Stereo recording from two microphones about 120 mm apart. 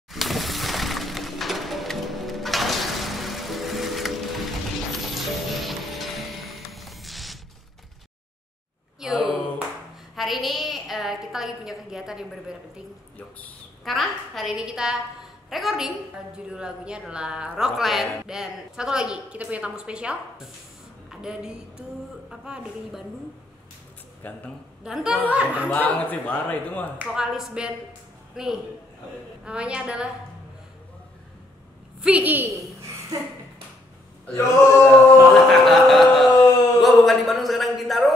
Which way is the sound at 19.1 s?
10° right (ahead or behind).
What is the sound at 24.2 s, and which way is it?
A man's voice, 15° left (ahead or behind).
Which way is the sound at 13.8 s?
Centre (ahead or behind).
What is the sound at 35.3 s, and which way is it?
Music, centre (ahead or behind).